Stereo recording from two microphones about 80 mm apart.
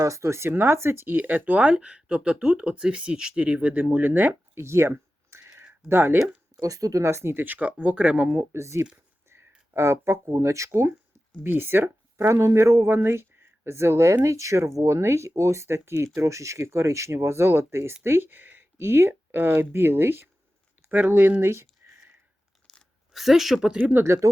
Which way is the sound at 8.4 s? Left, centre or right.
Right.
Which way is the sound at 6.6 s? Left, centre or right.
Right.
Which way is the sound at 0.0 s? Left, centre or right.
Right.